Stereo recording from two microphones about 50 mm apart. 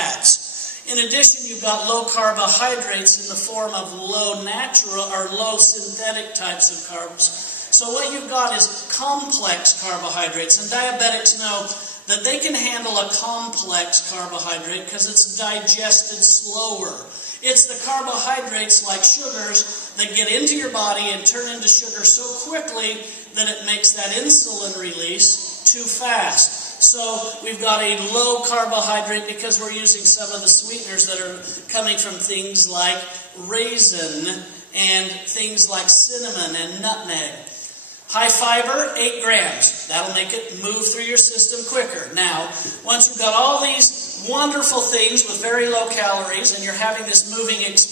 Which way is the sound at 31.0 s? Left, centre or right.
Left.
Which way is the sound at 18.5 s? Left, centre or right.
Left.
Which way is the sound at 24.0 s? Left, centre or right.
Left.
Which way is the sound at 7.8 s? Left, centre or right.
Left.